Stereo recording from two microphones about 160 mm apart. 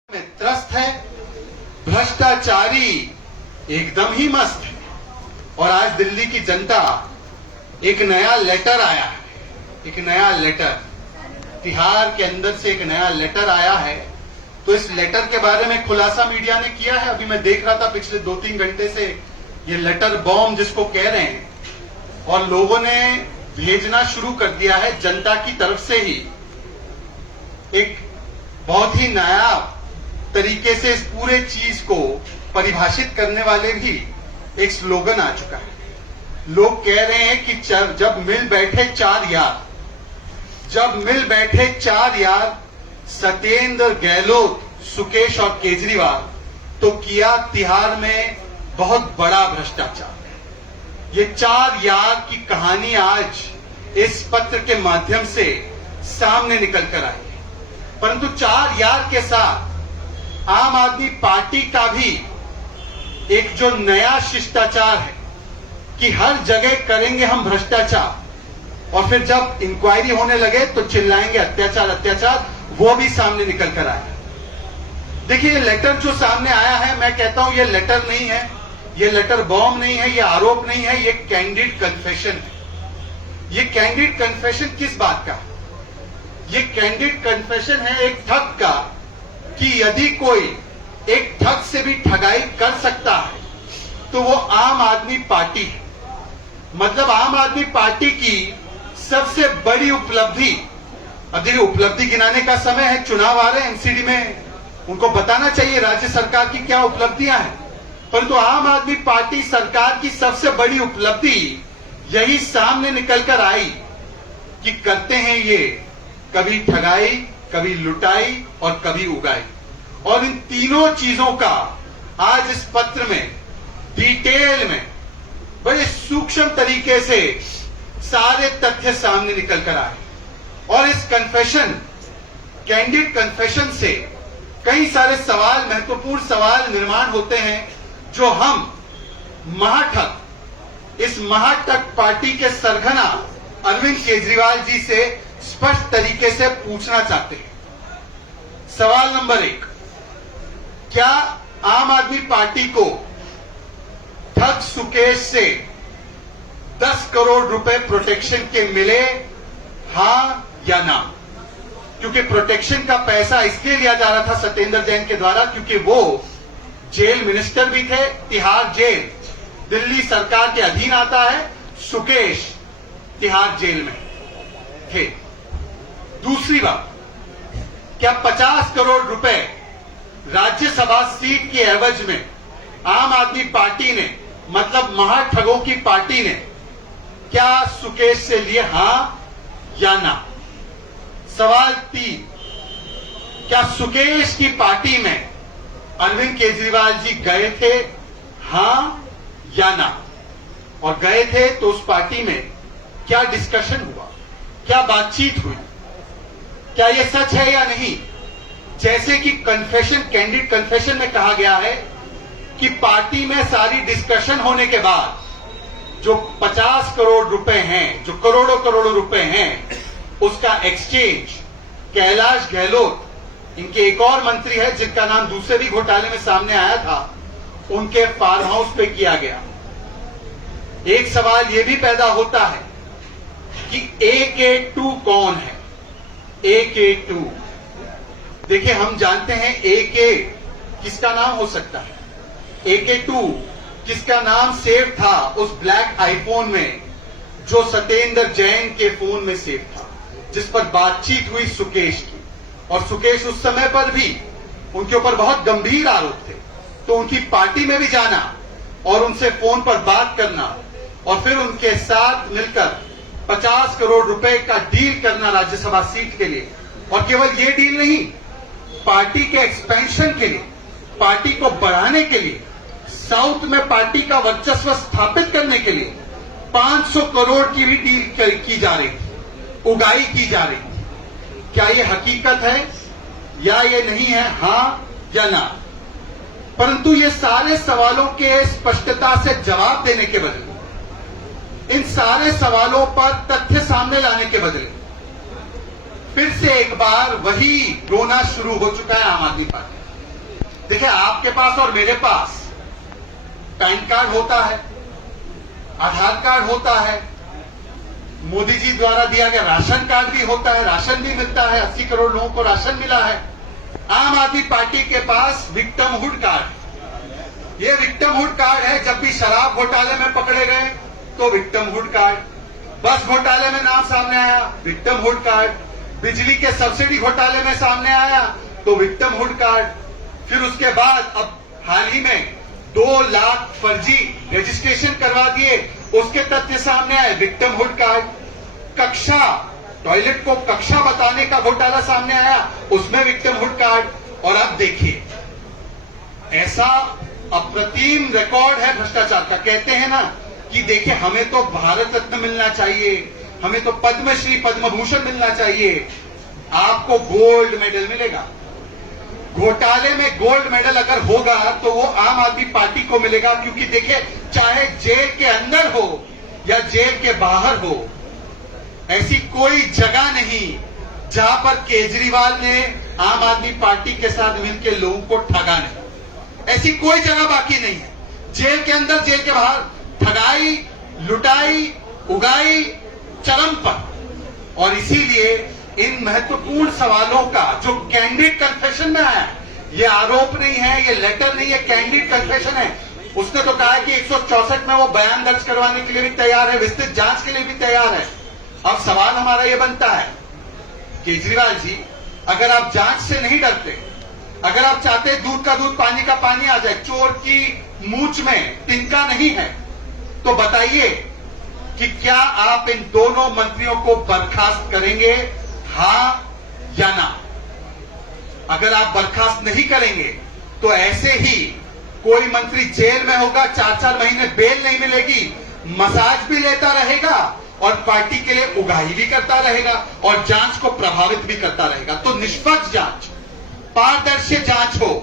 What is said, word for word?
में त्रस्त है, भ्रष्टाचारी एकदम ही मस्त है। और आज दिल्ली की जनता, एक नया लेटर आया है, एक नया लेटर तिहाड़ के अंदर से एक नया लेटर आया है। तो इस लेटर के बारे में खुलासा मीडिया ने किया है। अभी मैं देख रहा था पिछले दो तीन घंटे से, ये लेटर बॉम्ब जिसको कह रहे हैं, और लोगों ने भेजना शुरू कर दिया है जनता की तरफ से ही। एक बहुत ही नया तरीके से इस पूरे चीज को परिभाषित करने वाले भी एक स्लोगन आ चुका है। लोग कह रहे हैं कि जब मिल बैठे चार यार, जब मिल बैठे चार यार, सत्येंद्र, गहलोत, सुकेश और केजरीवाल, तो किया तिहाड़ में बहुत बड़ा भ्रष्टाचार। ये चार यार की कहानी आज इस पत्र के माध्यम से सामने निकल कर आई है। परंतु चार यार के साथ आम आदमी पार्टी का भी एक जो नया शिष्टाचार है कि हर जगह करेंगे हम भ्रष्टाचार, और फिर जब इंक्वायरी होने लगे तो चिल्लाएंगे अत्याचार अत्याचार, वो भी सामने निकल कर आया। देखिए, ये लेटर जो सामने आया है, मैं कहता हूं ये लेटर नहीं है, ये लेटर बॉम्ब नहीं है, ये आरोप नहीं है, ये कैंडिड कन्फेशन है। ये कैंडिड कन्फेशन किस बात का? ये कैंडिड कन्फेशन है एक ठग का, कि यदि कोई एक ठग से भी ठगाई कर सकता है तो वो आम आदमी पार्टी है। मतलब आम आदमी पार्टी की सबसे बड़ी उपलब्धि, अब देखिए उपलब्धि गिनाने का समय है, चुनाव आ रहे हैं एमसीडी में, उनको बताना चाहिए राज्य सरकार की क्या उपलब्धियां हैं। परंतु आम आदमी पार्टी सरकार की सबसे बड़ी उपलब्धि यही सामने निकलकर आई कि करते हैं ये कभी ठगाई, कभी लुटाई और कभी उगाई। और इन तीनों चीजों का आज इस पत्र में डिटेल में बड़े सूक्ष्म तरीके से सारे तथ्य सामने निकल कर आए। और इस कन्फेशन, कैंडिड कन्फेशन से कई सारे सवाल, महत्वपूर्ण सवाल निर्माण होते हैं, जो हम महाठग, इस महाठग पार्टी के सरगना अरविंद केजरीवाल जी से स्पष्ट तरीके से पूछना चाहते हैं। सवाल नंबर एक, क्या आम आदमी पार्टी को ठग सुकेश से दस करोड़ रुपए प्रोटेक्शन के मिले, हां या ना? क्योंकि प्रोटेक्शन का पैसा इसलिए लिया जा रहा था सत्येंद्र जैन के द्वारा क्योंकि वो जेल मिनिस्टर भी थे। तिहाड़ जेल दिल्ली सरकार के अधीन आता है, सुकेश तिहाड़ जेल में थे। दूसरी बात, क्या पचास करोड़ रुपए राज्यसभा सीट के एवज में आम आदमी पार्टी ने, मतलब महाठगों की पार्टी ने, क्या सुकेश से लिए, हां या ना? सवाल तीन, क्या सुकेश की पार्टी में अरविंद केजरीवाल जी गए थे, हां या ना? और गए थे तो उस पार्टी में क्या डिस्कशन हुआ, क्या बातचीत हुई, क्या यह सच है या नहीं? जैसे कि कन्फेशन, कैंडिड कन्फेशन में कहा गया है कि पार्टी में सारी डिस्कशन होने के बाद जो पचास करोड़ रुपए हैं, जो करोड़ों करोड़ों रुपए हैं, उसका एक्सचेंज कैलाश गहलोत, इनके एक और मंत्री है जिनका नाम दूसरे भी घोटाले में सामने आया था, उनके फार्म हाउस पे किया गया। एक सवाल यह भी पैदा होता है कि ए के टू कौन है? ए के टू। देखिए हम जानते हैं ए के किसका नाम हो सकता है, ए के टू किसका नाम सेव था उस ब्लैक आईफोन में जो सत्येंद्र जैन के फोन में सेव था, जिस पर बातचीत हुई सुकेश की। और सुकेश उस समय पर भी उनके ऊपर बहुत गंभीर आरोप थे, तो उनकी पार्टी में भी जाना और उनसे फोन पर बात करना और फिर उनके साथ मिलकर पचास करोड़ रुपए का डील करना राज्यसभा सीट के लिए, और केवल ये डील नहीं, पार्टी के एक्सपेंशन के लिए, पार्टी को बढ़ाने के लिए, साउथ में पार्टी का वर्चस्व स्थापित करने के लिए पांच सौ करोड़ की भी डील की जा रही थी, उगाई की जा रही थी। क्या ये हकीकत है या ये नहीं है, हां या ना? परंतु ये सारे सवालों के स्पष्टता से जवाब देने के बदले, इन सारे सवालों पर तथ्य सामने लाने के बदले फिर से एक बार वही रोना शुरू हो चुका है आम आदमी पार्टी। देखिए आपके पास और मेरे पास पैन कार्ड होता है, आधार कार्ड होता है, मोदी जी द्वारा दिया गया राशन कार्ड भी होता है, राशन भी मिलता है, अस्सी करोड़ लोगों को राशन मिला है। आम आदमी पार्टी के पास विक्टिमहुड कार्ड, ये विक्टिमहुड कार्ड है। जब भी शराब घोटाले में पकड़े गए तो विक्टिमहुड कार्ड, बस घोटाले में नाम सामने आया विक्टिमहुड कार्ड, बिजली के सब्सिडी घोटाले में सामने आया तो विक्टिमहुड कार्ड, फिर उसके बाद अब हाल ही में दो लाख फर्जी रजिस्ट्रेशन करवा दिए, उसके तथ्य सामने आए विक्टिमहुड कार्ड। कक्षा, टॉयलेट को कक्षा बताने का घोटाला सामने आया, उसमें विक्टिमहुड कार्ड। और अब देखिए ऐसा अप्रतिम रिकॉर्ड है भ्रष्टाचार का। कहते हैं ना कि देखिए हमें तो भारत रत्न मिलना चाहिए, हमें तो पद्मश्री पद्म भूषण मिलना चाहिए, आपको गोल्ड मेडल मिलेगा। घोटाले में गोल्ड मेडल अगर होगा तो वो आम आदमी पार्टी को मिलेगा, क्योंकि देखिए चाहे जेल के अंदर हो या जेल के बाहर हो, ऐसी कोई जगह नहीं जहां पर केजरीवाल ने आम आदमी पार्टी के साथ मिलकर लोगों को ठगा नहीं। ऐसी कोई जगह बाकी नहीं है, जेल के अंदर जेल के बाहर ठगाई, लुटाई, उगाई चरम पर। और इसीलिए इन महत्वपूर्ण सवालों का जो कैंडिड कन्फेशन में आया, ये आरोप नहीं है, ये लेटर नहीं है, कैंडिड कन्फेशन है। उसने तो कहा कि एक सौ चौसठ में वो बयान दर्ज करवाने के लिए भी तैयार है, विस्तृत जांच के लिए भी तैयार है। अब सवाल हमारा ये बनता है, केजरीवाल जी अगर आप जांच से नहीं डरते, अगर आप चाहते दूध का दूध पानी का पानी आ जाए, चोर की मूंछ में तिनका नहीं है, तो बताइए कि क्या आप इन दोनों मंत्रियों को बर्खास्त करेंगे, हां या ना? अगर आप बर्खास्त नहीं करेंगे तो ऐसे ही कोई मंत्री जेल में होगा, चार चार महीने बेल नहीं मिलेगी, मसाज भी लेता रहेगा और पार्टी के लिए उगाही भी करता रहेगा और जांच को प्रभावित भी करता रहेगा। तो निष्पक्ष जांच, पारदर्शी जांच हो।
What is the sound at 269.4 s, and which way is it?
A man's voice, 20° right (ahead or behind).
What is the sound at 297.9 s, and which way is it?
A man's voice, 25° right (ahead or behind).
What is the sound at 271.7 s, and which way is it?
A woman's voice, 15° right (ahead or behind).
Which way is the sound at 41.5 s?
25° right (ahead or behind).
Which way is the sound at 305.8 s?
30° right (ahead or behind).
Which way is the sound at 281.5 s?
30° right (ahead or behind).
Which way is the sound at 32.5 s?
25° right (ahead or behind).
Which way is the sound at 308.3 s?
30° right (ahead or behind).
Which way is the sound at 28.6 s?
25° right (ahead or behind).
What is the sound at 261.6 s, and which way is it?
A man's voice, 30° right (ahead or behind).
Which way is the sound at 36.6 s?
25° right (ahead or behind).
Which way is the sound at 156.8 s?
25° right (ahead or behind).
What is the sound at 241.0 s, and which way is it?
Speech, 35° right (ahead or behind).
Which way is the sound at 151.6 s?
30° right (ahead or behind).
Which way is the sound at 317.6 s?
25° right (ahead or behind).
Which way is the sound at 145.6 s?
30° right (ahead or behind).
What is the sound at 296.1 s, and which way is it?
Speech, 30° right (ahead or behind).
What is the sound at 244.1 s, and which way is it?
A man's voice, 30° right (ahead or behind).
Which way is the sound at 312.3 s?
30° right (ahead or behind).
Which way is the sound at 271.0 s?
35° right (ahead or behind).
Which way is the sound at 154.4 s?
25° right (ahead or behind).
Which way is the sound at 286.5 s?
30° right (ahead or behind).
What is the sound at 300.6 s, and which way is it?
A man's voice, 25° right (ahead or behind).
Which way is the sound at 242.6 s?
25° right (ahead or behind).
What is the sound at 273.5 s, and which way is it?
A man's voice, 30° right (ahead or behind).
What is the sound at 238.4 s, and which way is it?
Speech, 30° right (ahead or behind).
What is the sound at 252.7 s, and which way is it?
A man's voice, 30° right (ahead or behind).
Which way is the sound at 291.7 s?
25° right (ahead or behind).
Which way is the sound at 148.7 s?
25° right (ahead or behind).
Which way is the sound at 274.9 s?
20° right (ahead or behind).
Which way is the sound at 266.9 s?
25° right (ahead or behind).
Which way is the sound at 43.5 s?
25° right (ahead or behind).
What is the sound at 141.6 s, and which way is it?
A man's voice, 25° right (ahead or behind).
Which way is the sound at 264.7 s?
30° right (ahead or behind).